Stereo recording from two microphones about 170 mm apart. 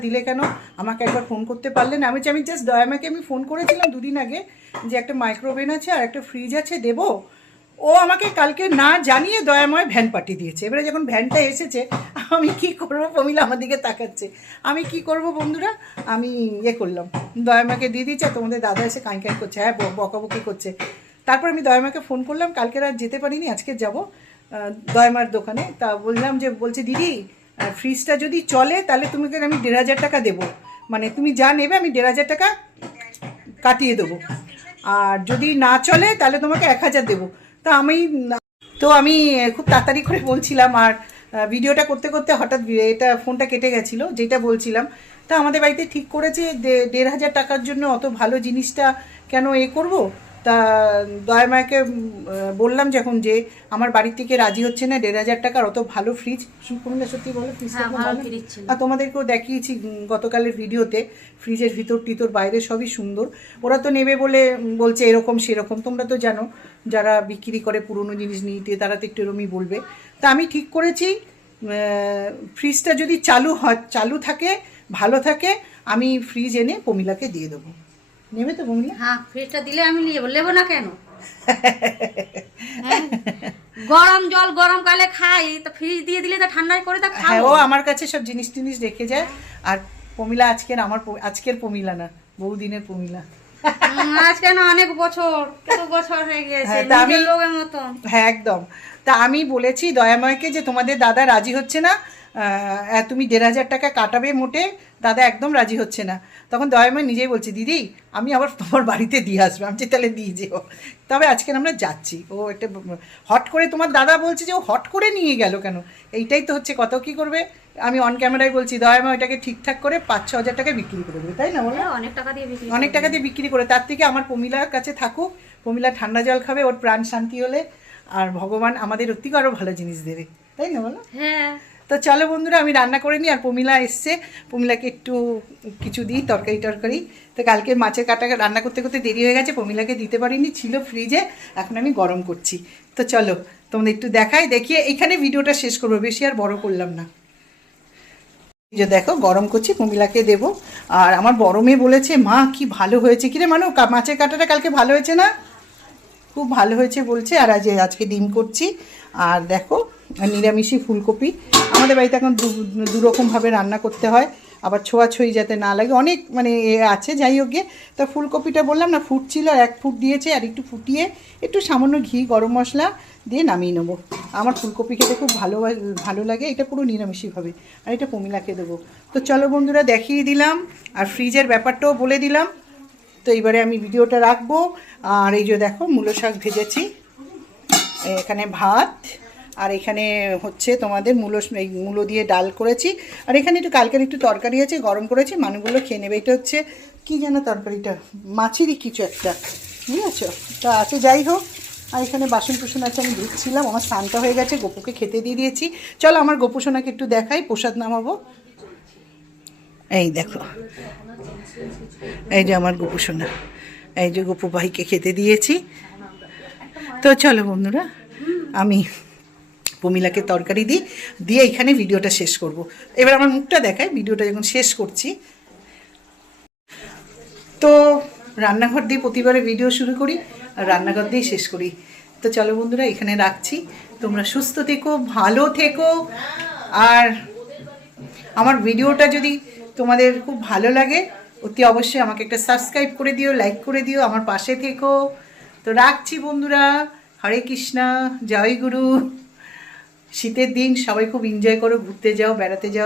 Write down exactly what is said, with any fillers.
দিলে কেন, আমাকে একবার ফোন করতে পারলে না? আমি আমি জাস্ট দয়ামাকে আমি ফোন করেছিলাম দুদিন আগে যে একটা মাইক্রোওভেন আছে আর একটা ফ্রিজ আছে দেবো। ও আমাকে কালকে না জানিয়ে দয়াময় ভ্যান পাঠিয়ে দিয়েছে। এবারে যখন ভ্যানটা এসেছে আমি কি করবো, প্রমিলা আমার দিকে তাকাচ্ছে, আমি কি করব বন্ধুরা, আমি ইয়ে করলাম দয়ামাকে দিয়ে দিচ্ছে। তোমাদের দাদা এসে কাঁই কাঁই করছে, হ্যাঁ বকাবকি করছে। তারপর আমি দয়ামাকে ফোন করলাম, কালকে রাত যেতে পারিনি, আজকে যাব দয়ামার দোকানে। তা বললাম যে, বলছে দিদি ফ্রিজটা যদি চলে তাহলে তোমাকে আমি দেড় হাজার টাকা দেবো, মানে তুমি যা নেবে আমি দেড় হাজার টাকা কাটিয়ে দেবো, আর যদি না চলে তাহলে তোমাকে এক হাজার দেবো। তো আমি তো আমি খুব তাড়াতাড়ি করে বলছিলাম, আর ভিডিওটা করতে করতে হঠাৎ এটা ফোনটা কেটে গেছিলো, যেটা বলছিলাম। তা আমাদের বাড়িতে ঠিক করেছে দেড় হাজার টাকার জন্য অত ভালো জিনিসটা কেন এ করব। তা দয়ামাকে বললাম যখন যে আমার বাড়ি থেকে রাজি হচ্ছে না দেড় হাজার টাকার অত ভালো ফ্রিজ, সত্যি বলো ফ্রিজটা ভালো, আর তোমাদেরকেও দেখিয়েছি গতকালের ভিডিওতে, ফ্রিজের ভিতর টিতর বাইরে সবই সুন্দর। ওরা তো নেবে বলে বলছে এরকম সেরকম, তোমরা তো জানো যারা বিক্রি করে পুরনো জিনিস নিতে তারা তো একটু এরকমই বলবে। তা আমি ঠিক করেছি ফ্রিজটা যদি চালু হয়, চালু থাকে, ভালো থাকে, আমি ফ্রিজ এনে প্রমিলাকে দিয়ে দেবো। নেবে তো প্রমিলা? হ্যাঁ, ফ্রিজটা দিলে আমি নিয়ে নেবো না কেন? গরম জল গরমকালে খাই, তো ফ্রিজ দিয়ে দিলে তো ঠান্ডায় করে তা খাবো। ও আমার কাছে সব জিনিস টিনিস রেখে যায়। আর প্রমিলা আজকের আমার আজকের প্রমিলা না, বহুদিনের প্রমিলা। আজকে না অনেক বছর, কত বছর হয়ে গেছে নিজের লোকের মতন। হ্যাঁ একদম। তা আমি বলেছি দয়াময়কে যে তোমাদের দাদা রাজি হচ্ছে না, তুমি দেড় হাজার টাকা কাটাবে মোটে, দাদা একদম রাজি হচ্ছে না। তখন দয়াময় নিজেই বলছে দিদি আমি আবার তোমার বাড়িতে দিয়ে আসবো। আমি তাহলে দিয়ে যেও, তবে আজকে আমরা যাচ্ছি। ও একটা হট করে, তোমার দাদা বলছে যে ও হট করে নিয়ে গেল কেন, এইটাই তো হচ্ছে কত কি করবে। আমি অন ক্যামেরায় বলছি দয়াময় ওইটাকে ঠিকঠাক করে পাঁচ ছ হাজার টাকায় বিক্রি করে দেবে, তাই না বলো? অনেক টাকা দিয়ে বিক্রি অনেক টাকা দিয়ে বিক্রি করে, তার থেকে আমার প্রমিলার কাছে থাকুক, প্রমিলা ঠান্ডা জল খাবে, ওর প্রাণ শান্তি হলে, আর ভগবান আমাদের ওর থেকে আরও ভালো জিনিস দেবে, তাই না বলো? হ্যাঁ। তো চলো বন্ধুরা, আমি রান্না করে নিই। আর প্রমিলা এসছে, প্রমিলাকে একটু কিছু দিই, তরকারি টরকারি। তো কালকে মাছের কাটা রান্না করতে করতে দেরি হয়ে গেছে, প্রমিলাকে দিতে পারিনি, ছিল ফ্রিজে, এখন আমি গরম করছি। তো চলো তোমাদের একটু দেখাই, দেখিয়ে এইখানে ভিডিওটা শেষ করবো, বেশি আর বড় করলাম না। যে দেখো গরম করছি, প্রমিলাকে দেবো। আর আমার বড় মেয়ে বলেছে মা কি ভালো হয়েছে, কিরে মানু মাছের কাটাটা কালকে ভালো হয়েছে না? খুব ভালো হয়েছে বলছে। আর আজ আজকে ডিম করছি, আর দেখো নিরামিষি ফুলকপি। আমাদের বাড়িতে এখন দু রকমভাবে রান্না করতে হয়, আবার ছোঁয়াছুঁই যাতে না লাগে, অনেক মানে এ আছে। যাই হোক গে, তা ফুলকপিটা বললাম না ফুটছিল, আর এক ফুট দিয়েছে, আর একটু ফুটিয়ে একটু সামান্য ঘি গরম মশলা দিয়ে নামিয়ে নেবো। আমার ফুলকপি খেতে খুব ভালো ভালো লাগে, এটা পুরো নিরামিষিভাবে, আর এটা প্রমিলাকে দেবো। তো চলো বন্ধুরা দেখিয়ে দিলাম, আর ফ্রিজের ব্যাপারটাও বলে দিলাম। তো এইবারে আমি ভিডিওটা রাখবো। আর এই যে দেখো মূলো শাক ভেজেছি, এখানে ভাত, আর এখানে হচ্ছে তোমাদের মূলো এই মূলো দিয়ে ডাল করেছি, আর এখানে একটু কালকের একটু তরকারি আছে গরম করেছি, মানুষগুলো খেয়ে নেবে। এটা হচ্ছে কী যেন তরকারিটা, মাছেরই কিছু একটা, বুঝেছো? তা আছে, যাই হোক। আর এখানে বাসন কুসন আছে, আমি ধুচ্ছিলাম, আমার স্নানটা হয়ে গেছে, গোপুকে খেতে দিয়ে দিয়েছি। চলো আমার গোপু সোনাকে একটু দেখাই, প্রসাদ নামাবো। এই দেখো, এই যে আমার গোপু সোনা, এই যে গোপু ভাইকে খেতে দিয়েছি। তো চলো বন্ধুরা, আমি প্রমিলাকে তরকারি দিই, দিয়ে এখানে ভিডিওটা শেষ করব। এবার আমার মুখটা দেখাই ভিডিওটা যখন শেষ করছি। তো রান্নাঘর দিয়ে প্রতিবারে ভিডিও শুরু করি, আর রান্নাঘর দিয়ে শেষ করি। তো চলো বন্ধুরা এখানে রাখছি, তোমরা সুস্থ থেকো, ভালো থেকো। আর আমার ভিডিওটা যদি তোমাদের খুব ভালো লাগে অতি অবশ্যই আমাকে একটা সাবস্ক্রাইব করে দিও, লাইক করে দিও, আমার পাশে থেকো। তো রাখছি বন্ধুরা, হরে কৃষ্ণা, জয় গুরু। শীতের দিন সবাই খুব এনজয় করো, ঘুরতে যাও, বেড়াতে যাও।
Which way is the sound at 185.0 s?
5° right (ahead or behind).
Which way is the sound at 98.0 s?
10° left (ahead or behind).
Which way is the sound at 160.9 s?
10° left (ahead or behind).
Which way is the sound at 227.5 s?
5° right (ahead or behind).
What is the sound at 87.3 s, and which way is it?
A woman's voice, centre (ahead or behind).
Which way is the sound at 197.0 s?
20° right (ahead or behind).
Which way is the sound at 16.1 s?
15° left (ahead or behind).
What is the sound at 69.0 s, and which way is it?
Speech, 10° left (ahead or behind).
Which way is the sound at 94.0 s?
20° right (ahead or behind).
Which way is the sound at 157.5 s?
15° right (ahead or behind).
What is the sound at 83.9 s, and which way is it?
Speech, 30° right (ahead or behind).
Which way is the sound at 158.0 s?
Centre (ahead or behind).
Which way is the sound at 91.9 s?
15° left (ahead or behind).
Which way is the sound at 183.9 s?
15° right (ahead or behind).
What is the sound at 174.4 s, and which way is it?
Speech, 5° left (ahead or behind).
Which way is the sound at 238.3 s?
Centre (ahead or behind).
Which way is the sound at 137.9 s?
5° right (ahead or behind).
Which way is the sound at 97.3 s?
25° right (ahead or behind).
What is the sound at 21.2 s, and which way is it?
Speech, 10° left (ahead or behind).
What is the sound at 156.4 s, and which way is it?
Speech, 10° left (ahead or behind).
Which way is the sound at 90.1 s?
15° left (ahead or behind).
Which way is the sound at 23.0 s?
15° left (ahead or behind).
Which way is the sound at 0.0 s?
15° left (ahead or behind).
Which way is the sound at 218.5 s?
20° right (ahead or behind).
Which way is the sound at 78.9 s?
20° right (ahead or behind).